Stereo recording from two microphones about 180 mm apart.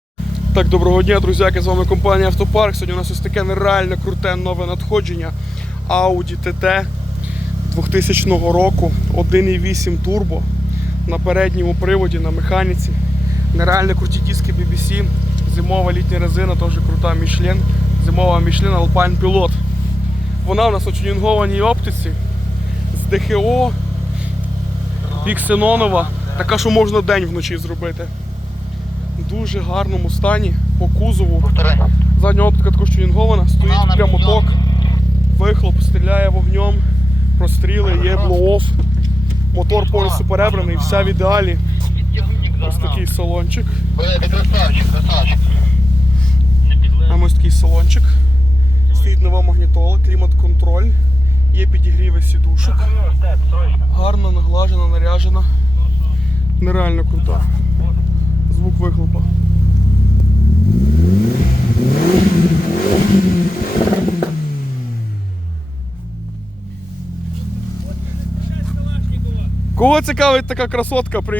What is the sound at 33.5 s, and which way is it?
Speech, 20° left (ahead or behind).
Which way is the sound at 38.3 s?
25° right (ahead or behind).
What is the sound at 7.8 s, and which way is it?
Speech, 10° right (ahead or behind).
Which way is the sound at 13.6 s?
20° right (ahead or behind).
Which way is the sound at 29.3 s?
5° left (ahead or behind).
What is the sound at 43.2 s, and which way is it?
Speech, 5° right (ahead or behind).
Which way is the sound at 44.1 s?
45° left (ahead or behind).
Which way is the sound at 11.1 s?
5° right (ahead or behind).